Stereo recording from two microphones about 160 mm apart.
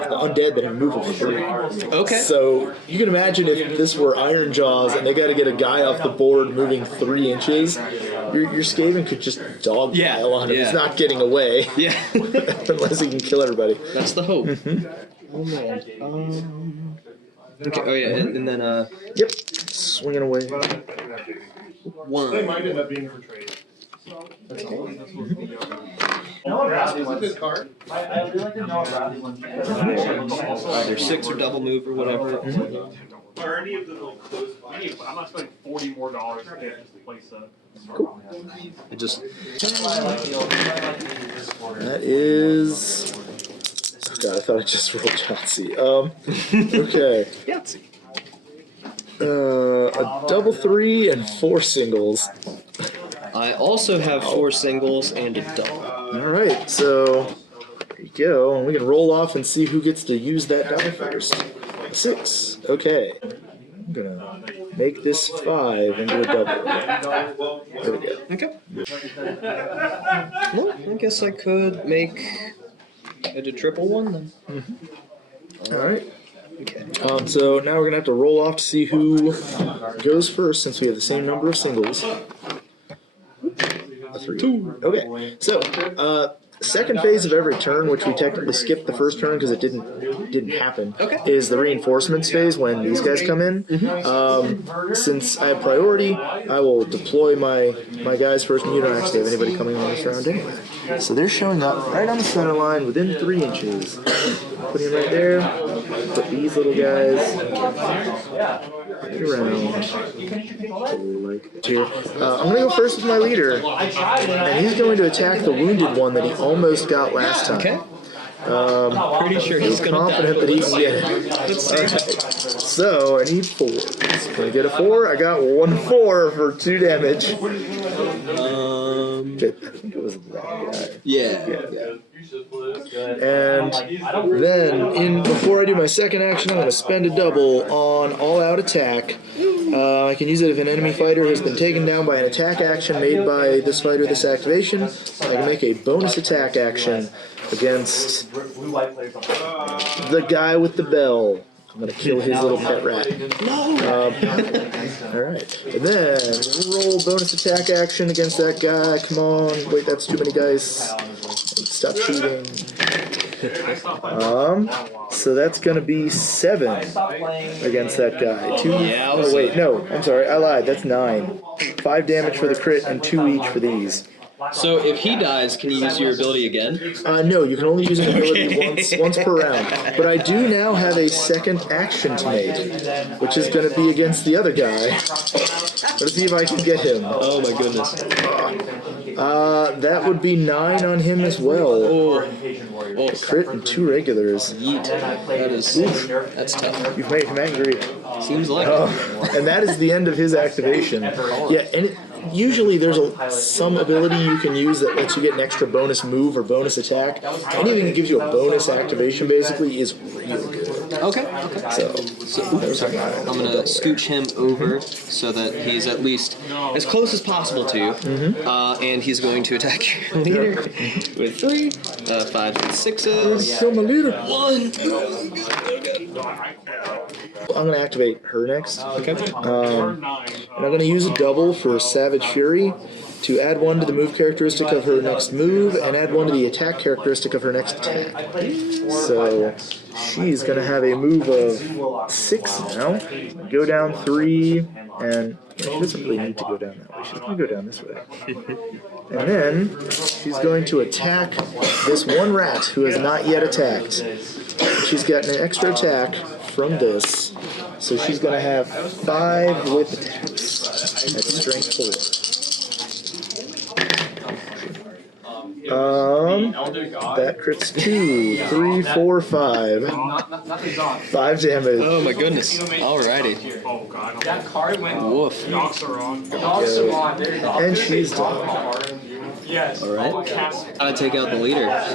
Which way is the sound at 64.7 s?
35° left (ahead or behind).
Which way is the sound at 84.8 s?
35° left (ahead or behind).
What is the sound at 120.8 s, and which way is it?
Speech, 30° left (ahead or behind).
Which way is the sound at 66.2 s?
10° left (ahead or behind).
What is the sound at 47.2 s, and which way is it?
Speech, 50° right (ahead or behind).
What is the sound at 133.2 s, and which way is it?
Speech, 30° left (ahead or behind).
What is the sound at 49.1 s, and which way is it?
Speech, 30° left (ahead or behind).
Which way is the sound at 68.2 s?
90° right.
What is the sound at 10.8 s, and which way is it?
Speech, 25° left (ahead or behind).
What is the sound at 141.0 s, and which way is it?
A man's voice, 40° left (ahead or behind).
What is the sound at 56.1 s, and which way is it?
Speech, 35° left (ahead or behind).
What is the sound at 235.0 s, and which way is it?
A man's voice, 35° left (ahead or behind).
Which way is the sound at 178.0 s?
45° right (ahead or behind).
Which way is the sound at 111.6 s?
40° left (ahead or behind).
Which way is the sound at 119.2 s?
60° right (ahead or behind).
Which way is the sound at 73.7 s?
75° right (ahead or behind).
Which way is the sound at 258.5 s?
20° left (ahead or behind).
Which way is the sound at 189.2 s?
30° left (ahead or behind).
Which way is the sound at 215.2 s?
25° right (ahead or behind).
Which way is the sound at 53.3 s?
55° right (ahead or behind).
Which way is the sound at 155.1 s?
30° left (ahead or behind).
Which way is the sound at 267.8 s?
55° right (ahead or behind).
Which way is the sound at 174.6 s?
40° right (ahead or behind).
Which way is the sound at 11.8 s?
55° right (ahead or behind).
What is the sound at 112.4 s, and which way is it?
Speech, 25° left (ahead or behind).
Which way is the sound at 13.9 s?
55° right (ahead or behind).